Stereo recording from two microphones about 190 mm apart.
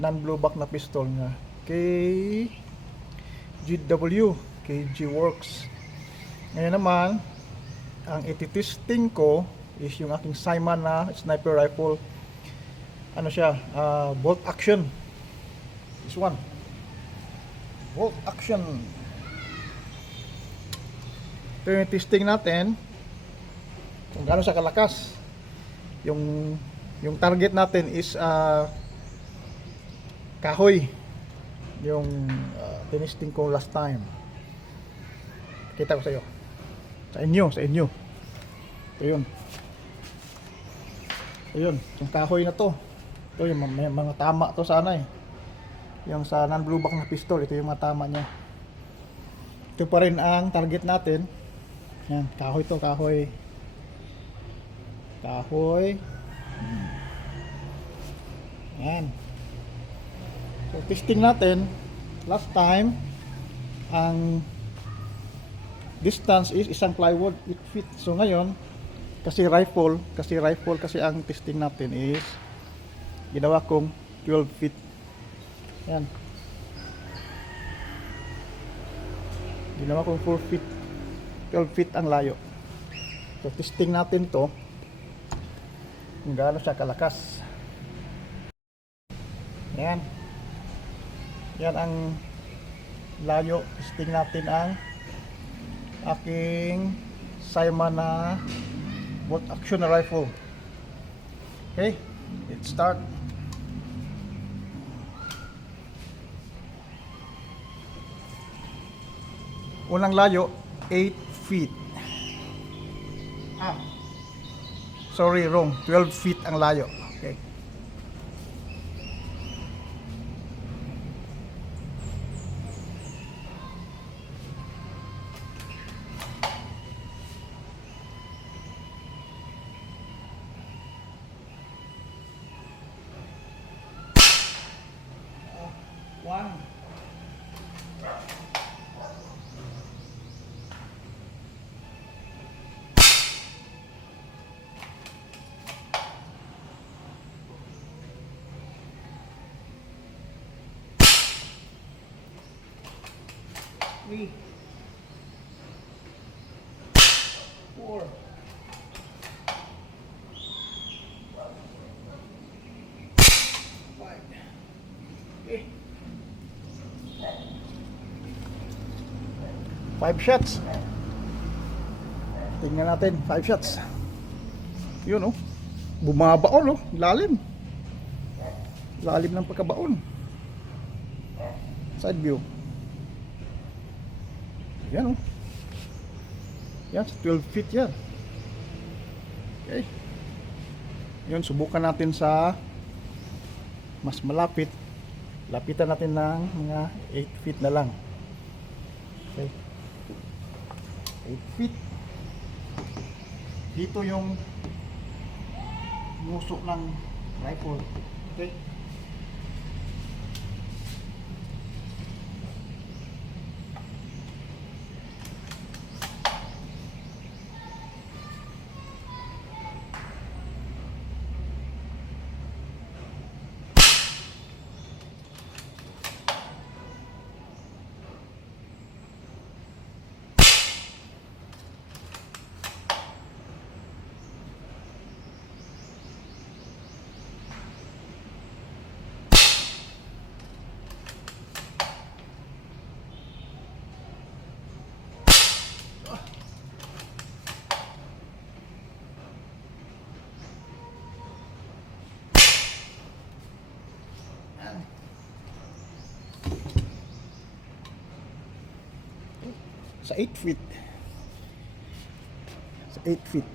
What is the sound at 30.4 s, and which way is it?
A man's voice, 10° right (ahead or behind).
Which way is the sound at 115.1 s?
Centre (ahead or behind).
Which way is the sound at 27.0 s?
5° right (ahead or behind).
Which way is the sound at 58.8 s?
40° left (ahead or behind).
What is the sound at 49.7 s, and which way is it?
Speech, 40° left (ahead or behind).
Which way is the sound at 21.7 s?
5° right (ahead or behind).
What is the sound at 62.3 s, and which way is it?
Speech, 35° left (ahead or behind).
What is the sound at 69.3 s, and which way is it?
Speech, 20° left (ahead or behind).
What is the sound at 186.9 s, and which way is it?
Speech, 5° left (ahead or behind).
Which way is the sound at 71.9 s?
Centre (ahead or behind).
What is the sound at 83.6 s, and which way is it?
Speech, 20° left (ahead or behind).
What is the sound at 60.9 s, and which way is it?
Speech, 40° left (ahead or behind).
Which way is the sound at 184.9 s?
10° right (ahead or behind).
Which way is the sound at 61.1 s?
25° left (ahead or behind).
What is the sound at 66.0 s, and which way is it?
Speech, 30° left (ahead or behind).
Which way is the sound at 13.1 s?
Centre (ahead or behind).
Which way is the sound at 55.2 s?
30° left (ahead or behind).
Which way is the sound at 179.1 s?
15° right (ahead or behind).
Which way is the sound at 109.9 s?
Centre (ahead or behind).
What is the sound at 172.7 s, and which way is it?
Speech, 15° left (ahead or behind).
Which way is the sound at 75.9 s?
55° left (ahead or behind).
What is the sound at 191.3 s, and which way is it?
Speech, centre (ahead or behind).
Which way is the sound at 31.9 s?
20° right (ahead or behind).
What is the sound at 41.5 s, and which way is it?
Speech, 35° left (ahead or behind).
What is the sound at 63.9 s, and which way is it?
Speech, 35° left (ahead or behind).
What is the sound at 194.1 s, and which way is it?
Speech, centre (ahead or behind).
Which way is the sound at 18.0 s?
15° right (ahead or behind).